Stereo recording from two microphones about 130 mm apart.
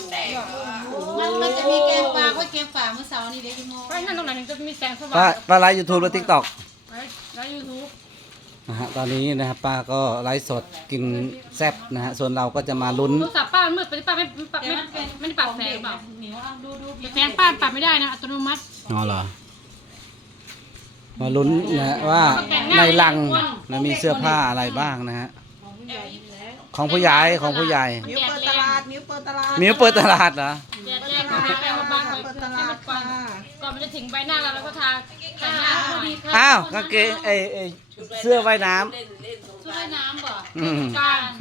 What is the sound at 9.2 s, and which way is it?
Speech, 35° right (ahead or behind).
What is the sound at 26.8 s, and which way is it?
Speech, 25° right (ahead or behind).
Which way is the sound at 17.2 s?
5° left (ahead or behind).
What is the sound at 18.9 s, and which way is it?
Speech, 60° right (ahead or behind).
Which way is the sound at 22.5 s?
15° right (ahead or behind).